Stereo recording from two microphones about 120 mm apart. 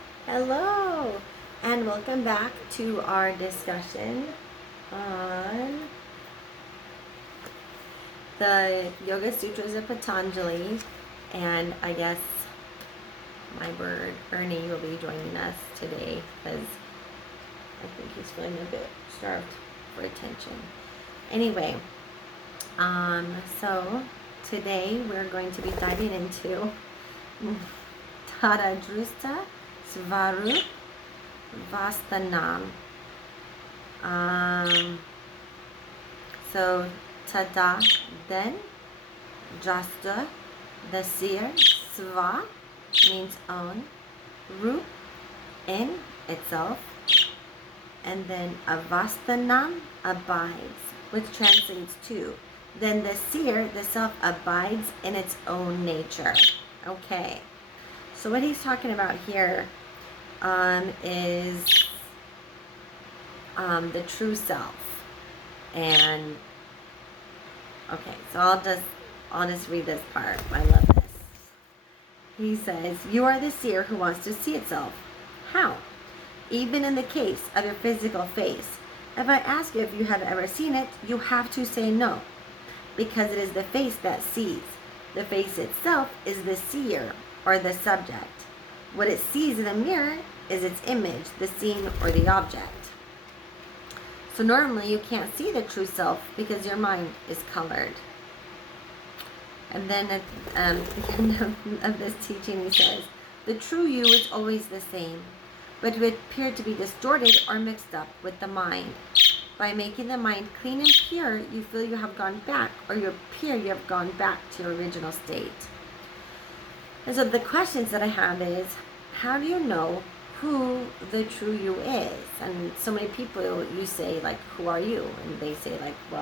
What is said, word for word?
Hello, and welcome back to our discussion on the Yoga Sutras of Patanjali, and I guess my bird Ernie will be joining us today because I think he's feeling a bit starved for attention. Anyway, um, so today we're going to be diving into Taradrusta Svarup Vastanam. Um, so Tada, then Drasta, the seer, Sva means own, Rup in itself, and then Avastanam abides, which translates to then the seer, the self, abides in its own nature. Okay, so what he's talking about here um, is um, the true self. And okay, so I'll just I'll just read this part. I love this. He says, "You are the seer who wants to see itself. How? Even in the case of your physical face, if I ask you if you have ever seen it, you have to say no, because it is the face that sees. The face itself is the seer or the subject. What it sees in the mirror is its image, the scene or the object. So normally you can't see the true self because your mind is colored." And then at um, the end of, of this teaching, he says, "The true you is always the same, but would appear to be distorted or mixed up with the mind. By making the mind clean and pure, you feel you have gone back, or you appear you have gone back to your original state." And so the questions that I have is, how do you know who the true you is? And so many people, you say, like, who are you? And they say, like, well,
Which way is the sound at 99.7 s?
45° left (ahead or behind).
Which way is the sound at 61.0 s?
50° left (ahead or behind).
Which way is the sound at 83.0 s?
45° left (ahead or behind).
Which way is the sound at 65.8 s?
25° left (ahead or behind).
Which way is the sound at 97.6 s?
20° left (ahead or behind).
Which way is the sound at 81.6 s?
30° left (ahead or behind).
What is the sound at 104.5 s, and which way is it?
A woman's voice, 45° left (ahead or behind).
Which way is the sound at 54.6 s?
50° left (ahead or behind).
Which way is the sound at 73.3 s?
40° left (ahead or behind).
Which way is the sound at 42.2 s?
15° left (ahead or behind).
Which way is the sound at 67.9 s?
15° left (ahead or behind).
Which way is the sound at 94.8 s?
50° left (ahead or behind).